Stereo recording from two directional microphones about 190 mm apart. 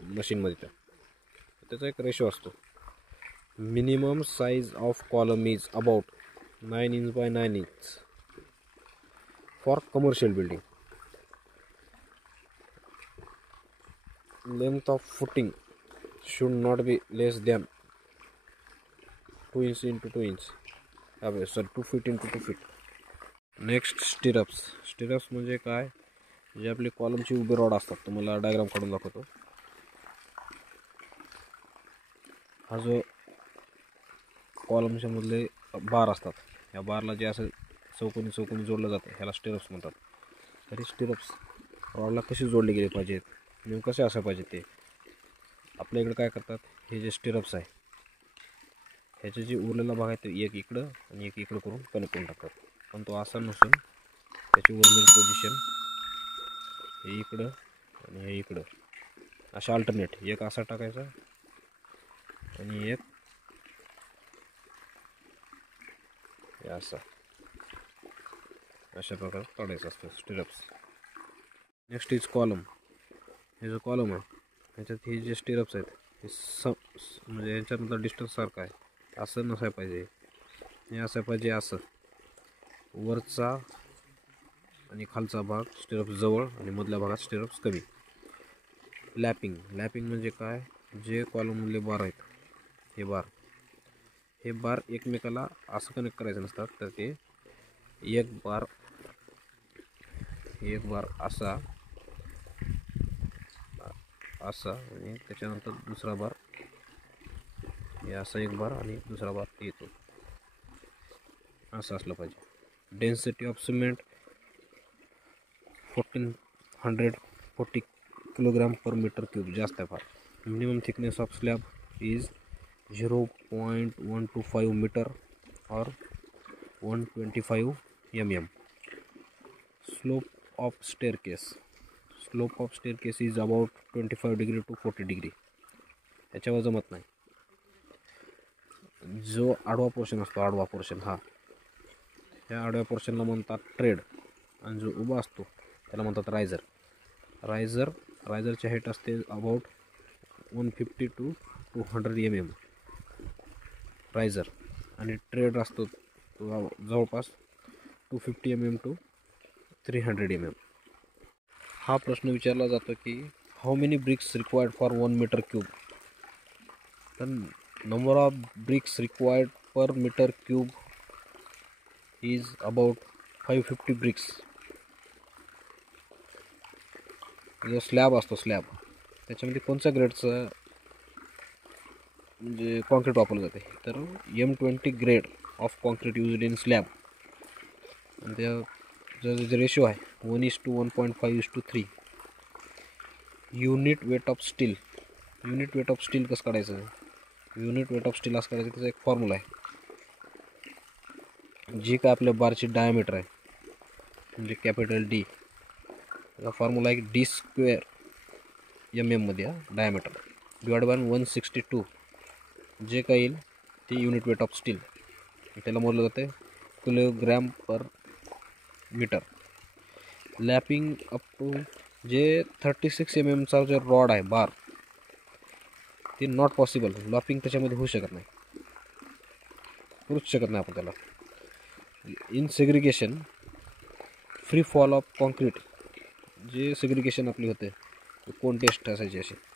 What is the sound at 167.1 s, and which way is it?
Speech, 5° right (ahead or behind).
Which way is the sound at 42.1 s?
15° right (ahead or behind).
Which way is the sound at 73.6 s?
5° right (ahead or behind).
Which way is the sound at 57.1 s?
Centre (ahead or behind).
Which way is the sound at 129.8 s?
Centre (ahead or behind).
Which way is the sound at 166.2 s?
35° right (ahead or behind).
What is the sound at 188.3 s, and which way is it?
Speech, 5° right (ahead or behind).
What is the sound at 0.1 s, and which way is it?
Speech, 5° right (ahead or behind).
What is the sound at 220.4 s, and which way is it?
Speech, 5° right (ahead or behind).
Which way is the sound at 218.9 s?
5° right (ahead or behind).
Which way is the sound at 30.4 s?
35° right (ahead or behind).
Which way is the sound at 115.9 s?
Centre (ahead or behind).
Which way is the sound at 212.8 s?
5° right (ahead or behind).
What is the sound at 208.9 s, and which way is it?
Speech, 5° right (ahead or behind).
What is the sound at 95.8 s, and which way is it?
Speech, 5° right (ahead or behind).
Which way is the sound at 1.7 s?
5° right (ahead or behind).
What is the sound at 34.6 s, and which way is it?
Speech, centre (ahead or behind).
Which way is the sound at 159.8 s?
Centre (ahead or behind).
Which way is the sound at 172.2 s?
5° right (ahead or behind).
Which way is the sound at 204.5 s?
5° right (ahead or behind).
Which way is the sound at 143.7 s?
Centre (ahead or behind).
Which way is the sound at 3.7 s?
5° right (ahead or behind).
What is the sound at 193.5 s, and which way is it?
Speech, 5° right (ahead or behind).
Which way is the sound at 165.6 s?
35° right (ahead or behind).